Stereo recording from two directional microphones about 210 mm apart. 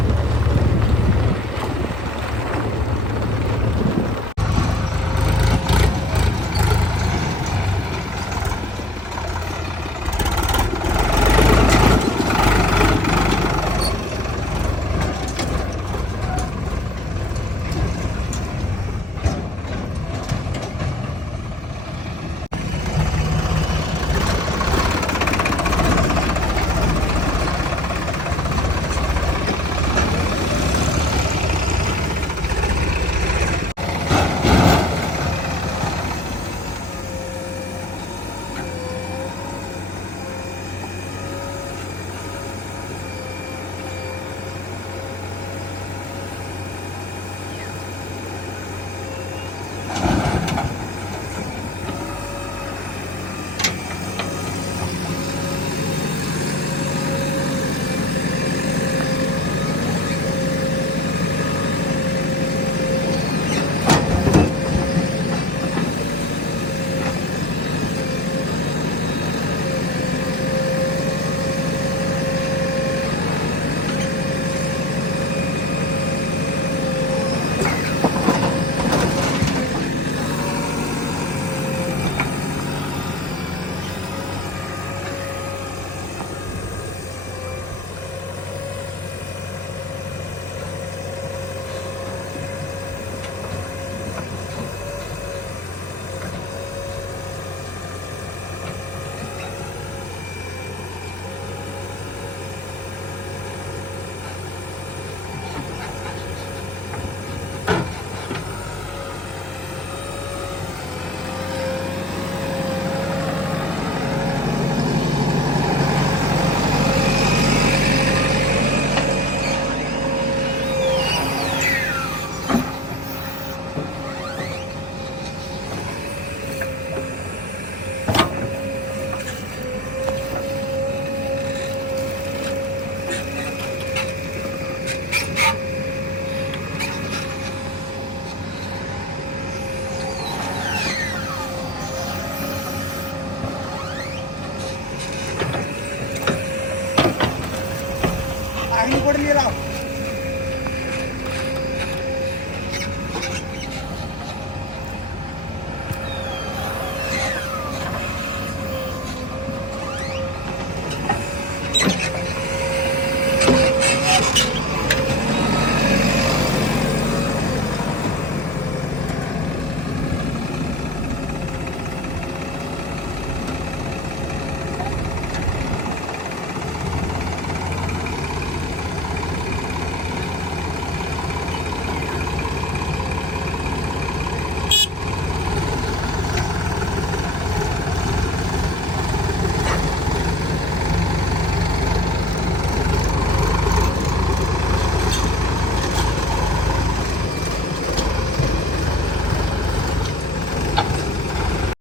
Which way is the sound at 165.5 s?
50° right (ahead or behind).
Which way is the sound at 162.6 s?
45° right (ahead or behind).